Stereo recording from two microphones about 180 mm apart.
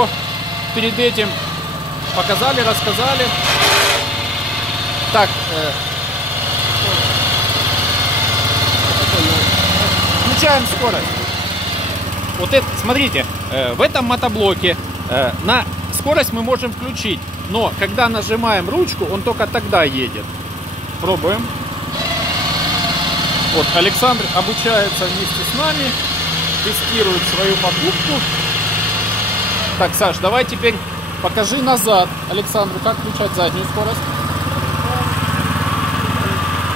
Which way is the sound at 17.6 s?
5° right (ahead or behind).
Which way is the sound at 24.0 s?
5° left (ahead or behind).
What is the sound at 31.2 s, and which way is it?
Speech, 20° right (ahead or behind).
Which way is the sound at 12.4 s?
Centre (ahead or behind).